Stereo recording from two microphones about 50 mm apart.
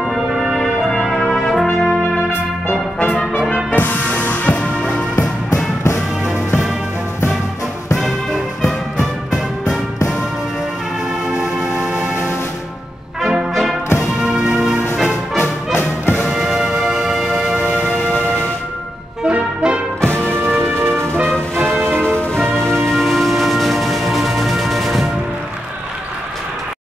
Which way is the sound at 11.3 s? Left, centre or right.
Right.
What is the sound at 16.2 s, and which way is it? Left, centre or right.
Music, right.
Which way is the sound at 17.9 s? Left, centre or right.
Left.